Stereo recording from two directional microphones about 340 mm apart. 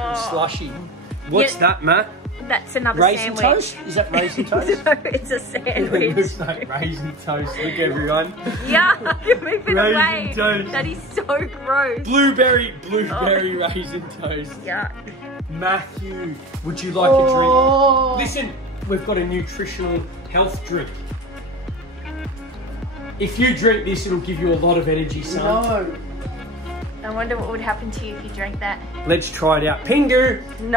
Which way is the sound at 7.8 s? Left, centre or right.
Centre.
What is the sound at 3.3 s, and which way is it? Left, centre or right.
A man's voice, centre.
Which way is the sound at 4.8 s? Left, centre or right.
Centre.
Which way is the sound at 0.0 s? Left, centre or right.
Centre.